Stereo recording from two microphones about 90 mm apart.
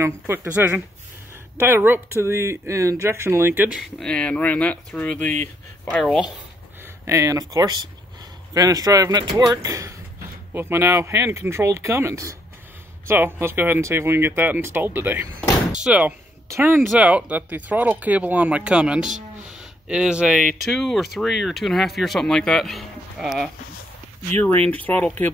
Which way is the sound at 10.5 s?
25° right (ahead or behind).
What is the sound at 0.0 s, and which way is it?
Speech, 25° right (ahead or behind).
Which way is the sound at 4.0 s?
10° left (ahead or behind).